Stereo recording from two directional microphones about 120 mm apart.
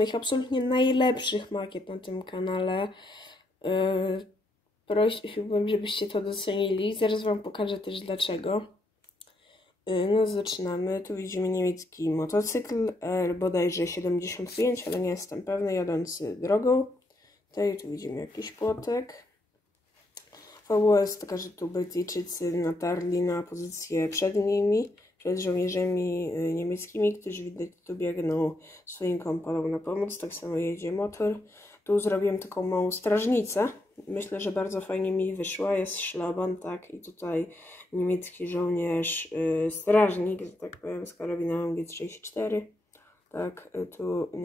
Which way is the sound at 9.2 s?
45° left (ahead or behind).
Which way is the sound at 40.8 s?
15° left (ahead or behind).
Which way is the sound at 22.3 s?
25° left (ahead or behind).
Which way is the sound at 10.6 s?
30° left (ahead or behind).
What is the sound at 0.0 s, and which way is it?
Speech, 40° left (ahead or behind).